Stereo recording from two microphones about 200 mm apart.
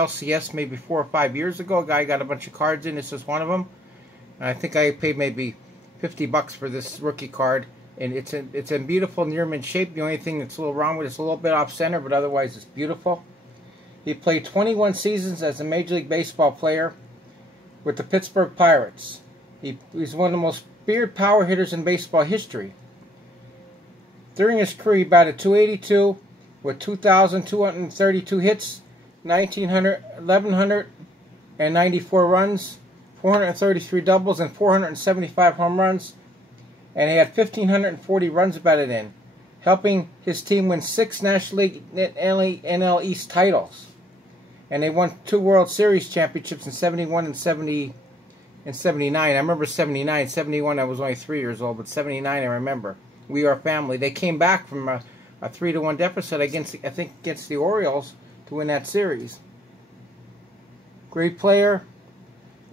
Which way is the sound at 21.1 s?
20° right (ahead or behind).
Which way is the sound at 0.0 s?
10° right (ahead or behind).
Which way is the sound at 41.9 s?
20° right (ahead or behind).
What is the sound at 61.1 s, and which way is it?
Speech, 15° right (ahead or behind).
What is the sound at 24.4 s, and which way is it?
Speech, 25° right (ahead or behind).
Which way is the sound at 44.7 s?
20° right (ahead or behind).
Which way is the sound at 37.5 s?
25° right (ahead or behind).